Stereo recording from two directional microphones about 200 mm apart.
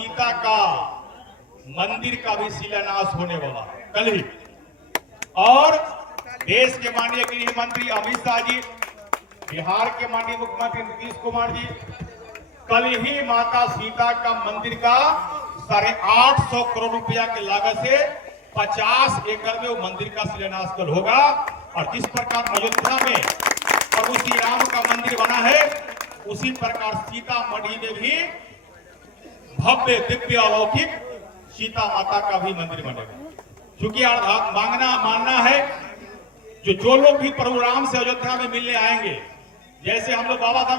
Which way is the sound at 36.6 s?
25° right (ahead or behind).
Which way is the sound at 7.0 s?
50° right (ahead or behind).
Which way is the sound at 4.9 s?
35° right (ahead or behind).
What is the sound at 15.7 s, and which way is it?
A man's voice, 60° right (ahead or behind).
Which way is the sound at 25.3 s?
30° right (ahead or behind).